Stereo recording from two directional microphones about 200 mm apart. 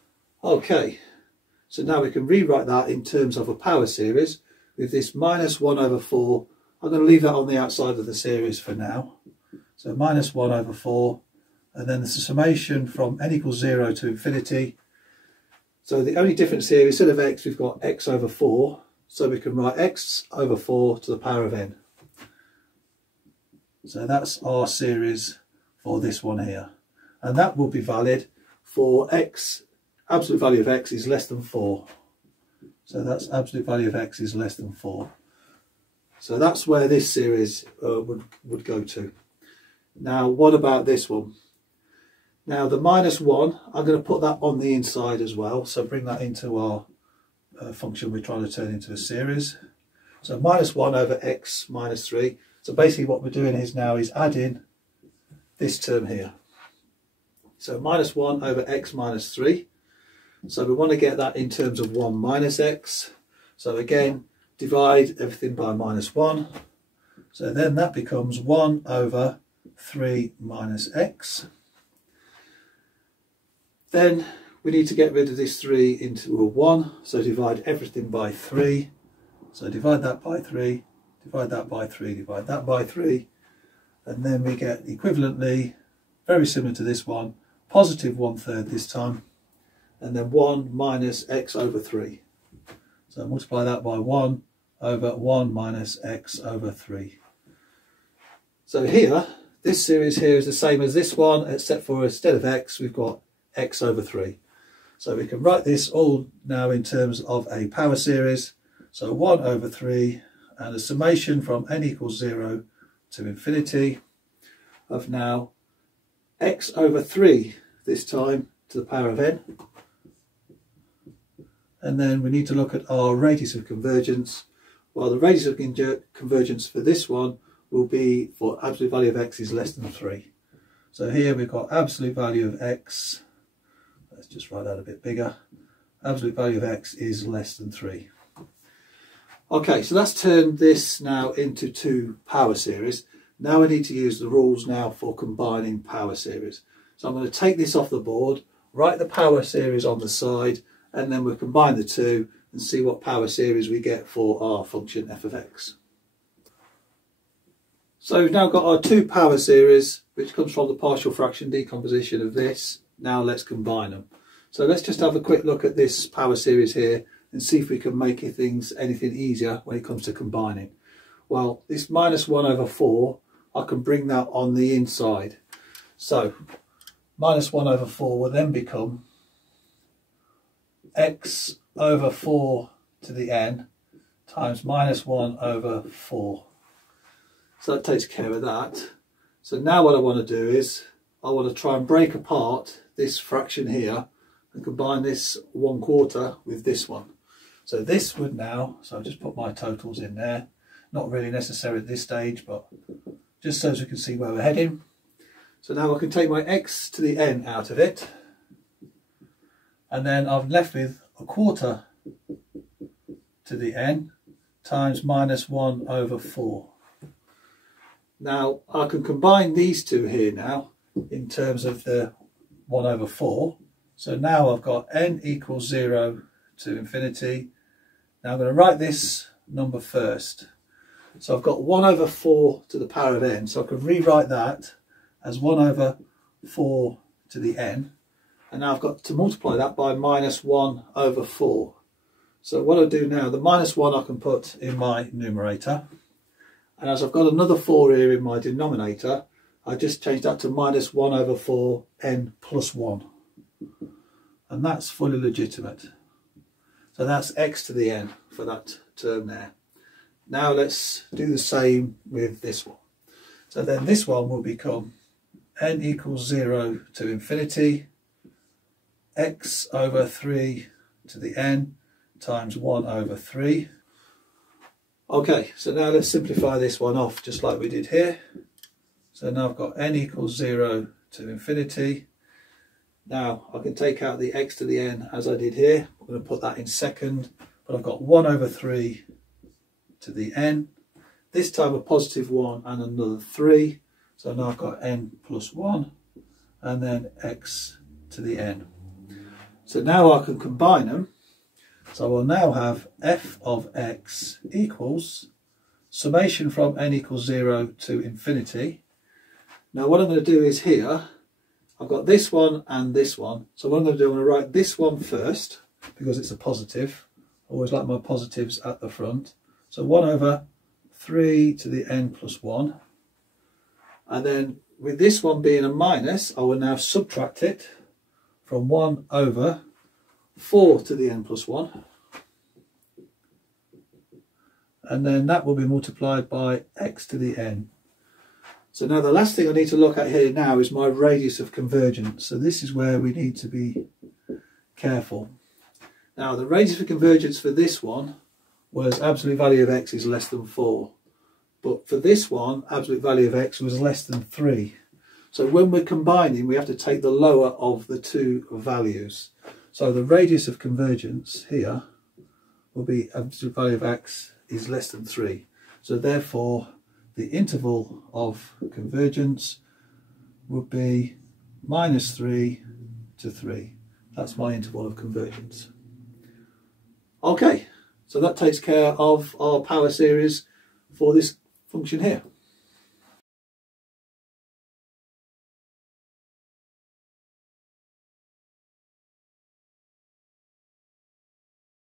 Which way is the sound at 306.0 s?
5° right (ahead or behind).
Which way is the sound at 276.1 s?
20° left (ahead or behind).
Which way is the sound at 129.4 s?
Centre (ahead or behind).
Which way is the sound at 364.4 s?
15° left (ahead or behind).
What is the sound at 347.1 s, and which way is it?
Speech, 20° left (ahead or behind).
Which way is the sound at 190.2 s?
25° left (ahead or behind).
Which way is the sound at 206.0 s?
Centre (ahead or behind).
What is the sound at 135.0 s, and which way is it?
Speech, 5° right (ahead or behind).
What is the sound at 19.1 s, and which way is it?
Speech, 20° left (ahead or behind).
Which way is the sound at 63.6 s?
20° left (ahead or behind).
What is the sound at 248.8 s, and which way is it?
Speech, centre (ahead or behind).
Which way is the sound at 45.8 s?
Centre (ahead or behind).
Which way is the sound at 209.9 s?
Centre (ahead or behind).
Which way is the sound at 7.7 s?
Centre (ahead or behind).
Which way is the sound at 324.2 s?
25° left (ahead or behind).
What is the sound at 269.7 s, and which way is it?
Speech, centre (ahead or behind).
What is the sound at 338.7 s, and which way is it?
A man's voice, 25° left (ahead or behind).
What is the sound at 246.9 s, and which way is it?
Speech, 25° left (ahead or behind).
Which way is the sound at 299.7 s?
30° left (ahead or behind).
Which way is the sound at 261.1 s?
15° left (ahead or behind).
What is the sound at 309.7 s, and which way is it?
Speech, 25° left (ahead or behind).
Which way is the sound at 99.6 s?
15° left (ahead or behind).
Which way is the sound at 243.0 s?
Centre (ahead or behind).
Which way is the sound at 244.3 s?
Centre (ahead or behind).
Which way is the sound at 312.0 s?
5° right (ahead or behind).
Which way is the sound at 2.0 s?
20° left (ahead or behind).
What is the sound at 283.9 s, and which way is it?
Speech, 5° right (ahead or behind).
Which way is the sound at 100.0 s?
5° right (ahead or behind).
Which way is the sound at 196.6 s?
25° left (ahead or behind).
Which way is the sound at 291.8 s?
25° left (ahead or behind).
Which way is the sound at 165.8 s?
20° left (ahead or behind).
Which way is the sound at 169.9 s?
15° left (ahead or behind).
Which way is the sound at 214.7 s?
Centre (ahead or behind).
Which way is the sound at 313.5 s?
25° left (ahead or behind).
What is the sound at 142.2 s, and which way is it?
Speech, 30° left (ahead or behind).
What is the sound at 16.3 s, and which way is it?
Speech, 15° left (ahead or behind).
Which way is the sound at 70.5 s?
Centre (ahead or behind).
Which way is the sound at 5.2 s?
20° left (ahead or behind).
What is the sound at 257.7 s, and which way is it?
Speech, 20° left (ahead or behind).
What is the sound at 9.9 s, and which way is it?
Speech, centre (ahead or behind).